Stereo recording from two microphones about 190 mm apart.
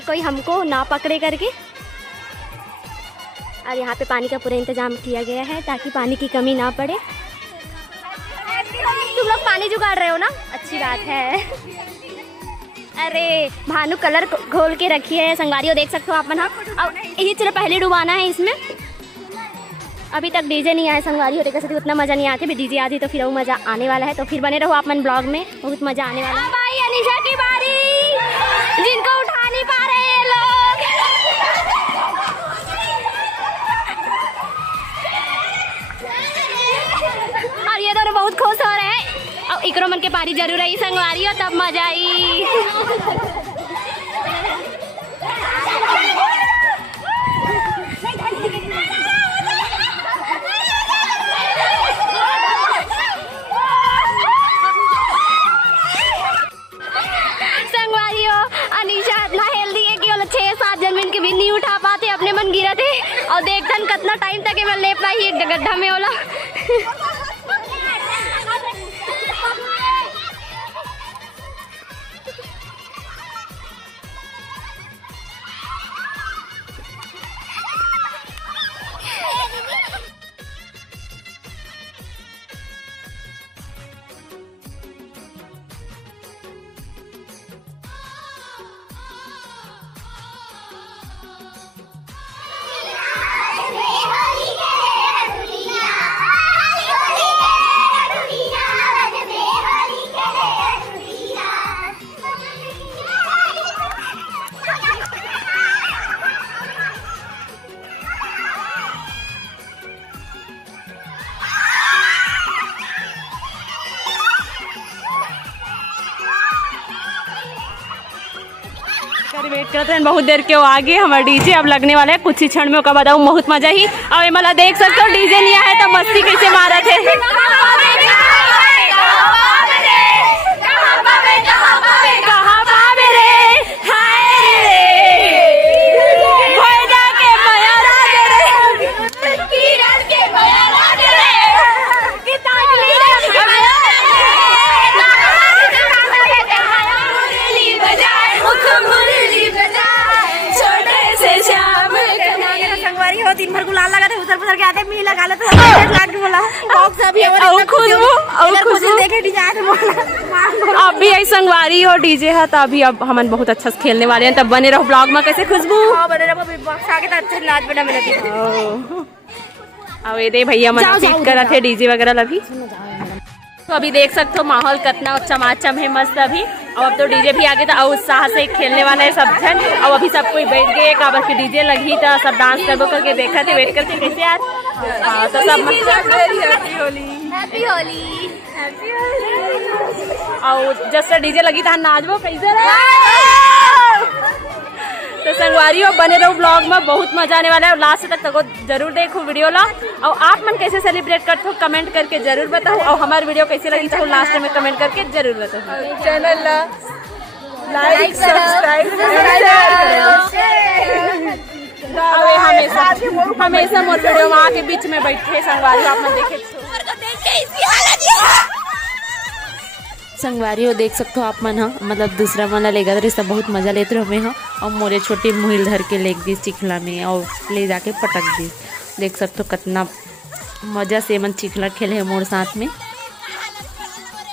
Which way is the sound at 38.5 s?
Centre (ahead or behind).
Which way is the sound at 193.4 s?
5° left (ahead or behind).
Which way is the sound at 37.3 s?
5° right (ahead or behind).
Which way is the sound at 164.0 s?
5° right (ahead or behind).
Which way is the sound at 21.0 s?
20° right (ahead or behind).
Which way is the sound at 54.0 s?
15° left (ahead or behind).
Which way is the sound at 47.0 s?
Centre (ahead or behind).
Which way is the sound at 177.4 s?
Centre (ahead or behind).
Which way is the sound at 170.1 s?
5° left (ahead or behind).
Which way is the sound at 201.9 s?
15° left (ahead or behind).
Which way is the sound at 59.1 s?
10° left (ahead or behind).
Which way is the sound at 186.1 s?
Centre (ahead or behind).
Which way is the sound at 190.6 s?
10° left (ahead or behind).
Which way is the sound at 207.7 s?
5° left (ahead or behind).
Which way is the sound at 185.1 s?
20° left (ahead or behind).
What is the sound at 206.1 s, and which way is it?
Speech, centre (ahead or behind).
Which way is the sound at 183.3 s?
5° left (ahead or behind).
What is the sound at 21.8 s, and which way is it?
Speech, centre (ahead or behind).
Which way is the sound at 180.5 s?
40° left (ahead or behind).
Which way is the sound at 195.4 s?
10° left (ahead or behind).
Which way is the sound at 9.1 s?
Centre (ahead or behind).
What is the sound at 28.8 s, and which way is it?
Music, 5° left (ahead or behind).